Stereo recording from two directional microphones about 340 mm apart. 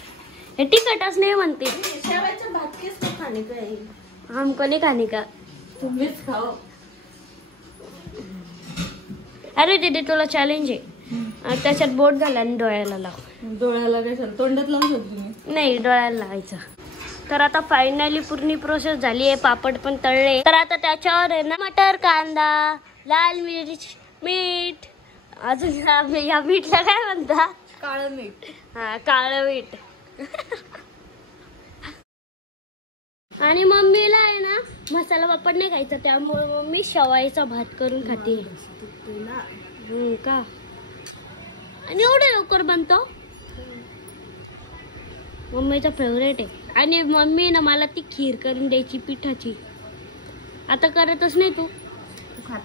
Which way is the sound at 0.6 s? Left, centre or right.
Centre.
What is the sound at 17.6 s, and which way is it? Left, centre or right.
A woman's voice, centre.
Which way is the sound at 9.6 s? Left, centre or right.
Centre.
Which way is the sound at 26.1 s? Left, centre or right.
Centre.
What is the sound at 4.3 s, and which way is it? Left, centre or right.
A woman's voice, centre.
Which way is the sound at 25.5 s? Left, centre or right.
Right.